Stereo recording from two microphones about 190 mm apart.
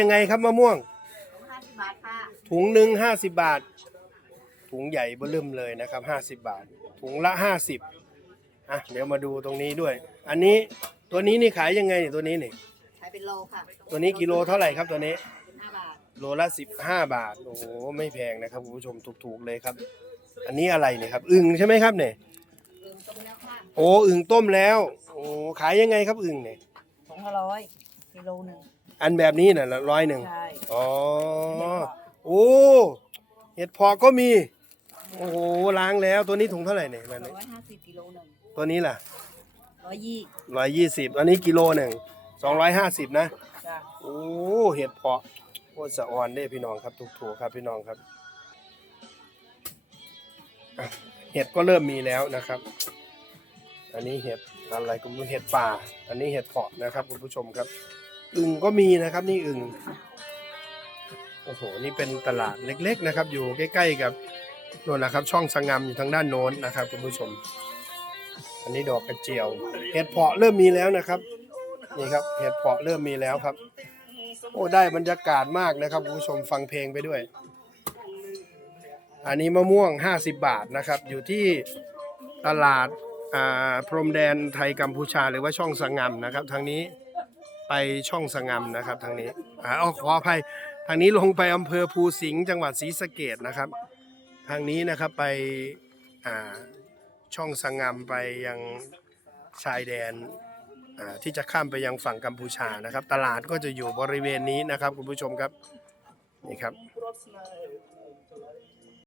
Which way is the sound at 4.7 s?
5° right (ahead or behind).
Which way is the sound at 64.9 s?
5° right (ahead or behind).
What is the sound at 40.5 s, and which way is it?
Speech, 5° right (ahead or behind).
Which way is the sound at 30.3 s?
10° left (ahead or behind).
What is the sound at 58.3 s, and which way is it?
Speech, 20° right (ahead or behind).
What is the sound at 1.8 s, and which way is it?
A woman's voice, 15° right (ahead or behind).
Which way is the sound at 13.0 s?
40° right (ahead or behind).